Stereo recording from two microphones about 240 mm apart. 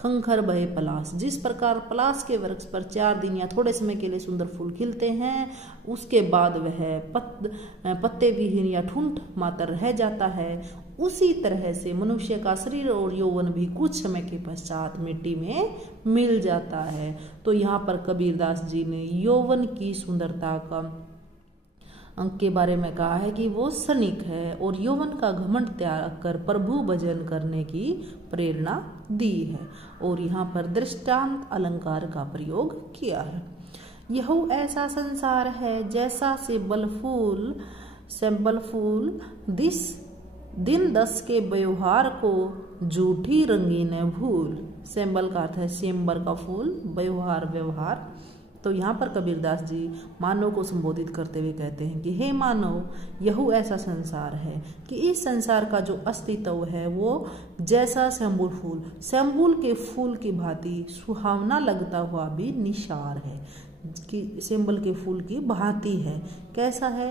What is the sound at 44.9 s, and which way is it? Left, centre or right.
A woman's voice, right.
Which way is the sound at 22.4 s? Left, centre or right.
Right.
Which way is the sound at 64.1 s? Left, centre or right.
Right.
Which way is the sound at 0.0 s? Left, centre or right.
Right.